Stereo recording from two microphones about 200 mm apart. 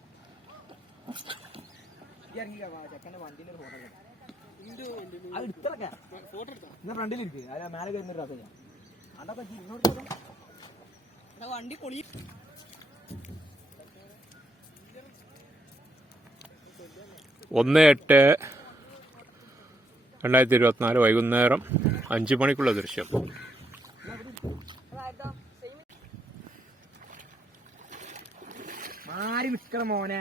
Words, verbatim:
ഫ്രണ്ടിലിരിക്കും മേലെ കയറുന്ന വണ്ടി പൊളി ഒന്ന് എട്ട് രണ്ടായിരത്തി ഇരുപത്തിനാല് വൈകുന്നേരം അഞ്ചു മണിക്കുള്ള ദൃശ്യം. മാറി നിൽക്കണം മോനെ.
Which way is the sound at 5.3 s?
35° left (ahead or behind).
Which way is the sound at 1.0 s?
25° right (ahead or behind).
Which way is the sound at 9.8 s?
20° left (ahead or behind).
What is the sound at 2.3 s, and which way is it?
Speech, 55° left (ahead or behind).